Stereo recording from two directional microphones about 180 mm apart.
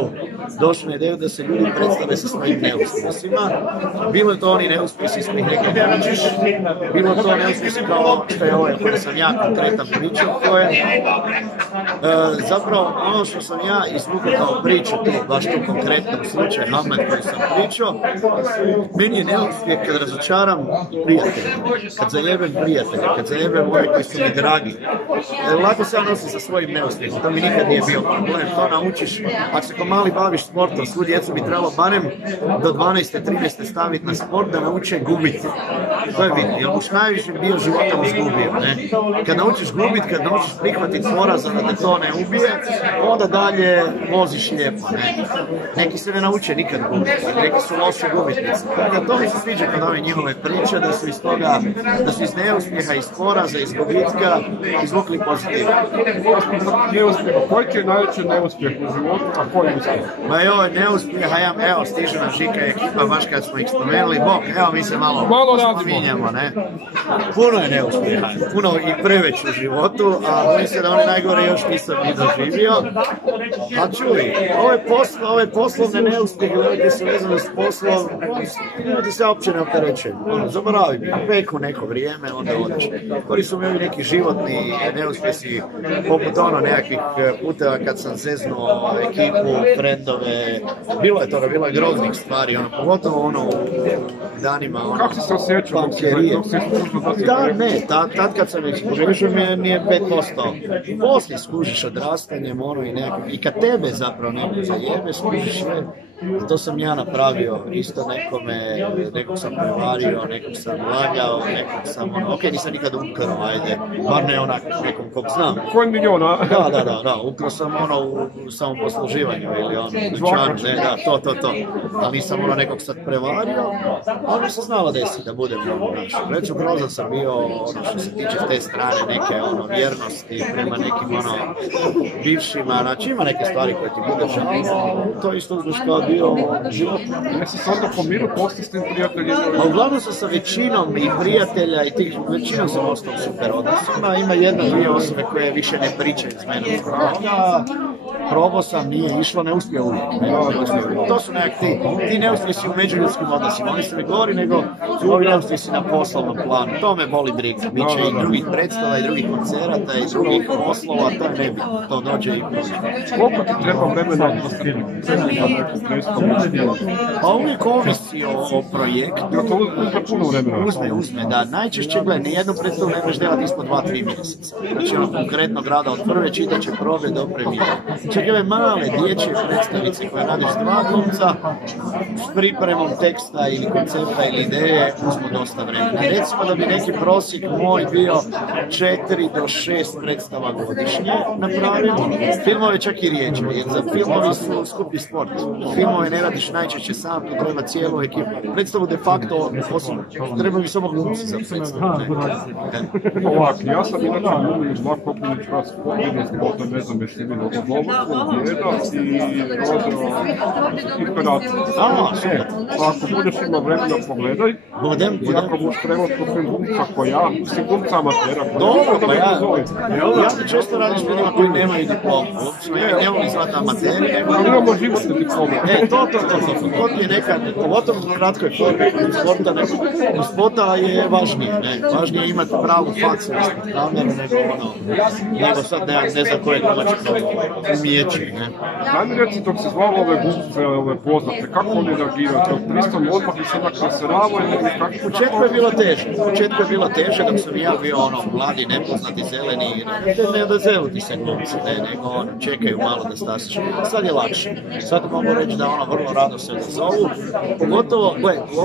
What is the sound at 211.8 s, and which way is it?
A man's voice, 25° right (ahead or behind).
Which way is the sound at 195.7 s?
25° right (ahead or behind).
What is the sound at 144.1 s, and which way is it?
Speech, 25° right (ahead or behind).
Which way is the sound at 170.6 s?
25° right (ahead or behind).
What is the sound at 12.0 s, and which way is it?
Speech, 25° right (ahead or behind).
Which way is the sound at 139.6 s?
25° right (ahead or behind).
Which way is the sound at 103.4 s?
25° right (ahead or behind).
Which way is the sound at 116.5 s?
25° right (ahead or behind).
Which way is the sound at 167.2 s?
25° right (ahead or behind).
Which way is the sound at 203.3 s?
10° left (ahead or behind).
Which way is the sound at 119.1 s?
25° right (ahead or behind).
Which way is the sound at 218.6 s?
25° right (ahead or behind).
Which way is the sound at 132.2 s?
25° right (ahead or behind).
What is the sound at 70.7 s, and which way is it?
A man's voice, 20° right (ahead or behind).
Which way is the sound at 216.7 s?
10° left (ahead or behind).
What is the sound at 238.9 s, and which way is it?
A man's voice, 10° left (ahead or behind).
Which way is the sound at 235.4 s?
25° right (ahead or behind).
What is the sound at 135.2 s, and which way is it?
A man's voice, 25° right (ahead or behind).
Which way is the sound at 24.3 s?
15° right (ahead or behind).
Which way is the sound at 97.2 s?
20° right (ahead or behind).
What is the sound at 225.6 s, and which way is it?
A man's voice, 20° right (ahead or behind).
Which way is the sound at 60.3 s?
20° right (ahead or behind).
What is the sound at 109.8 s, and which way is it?
A man's voice, 25° right (ahead or behind).